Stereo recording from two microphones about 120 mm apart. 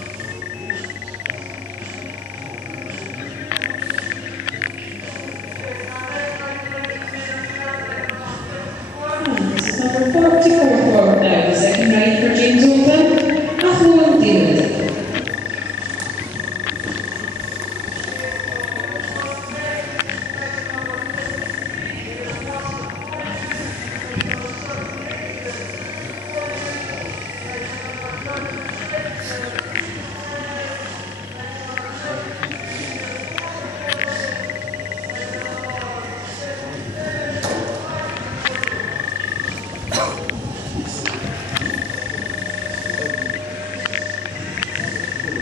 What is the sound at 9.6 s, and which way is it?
Frog, 15° right (ahead or behind).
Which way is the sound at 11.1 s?
15° right (ahead or behind).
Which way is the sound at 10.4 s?
10° right (ahead or behind).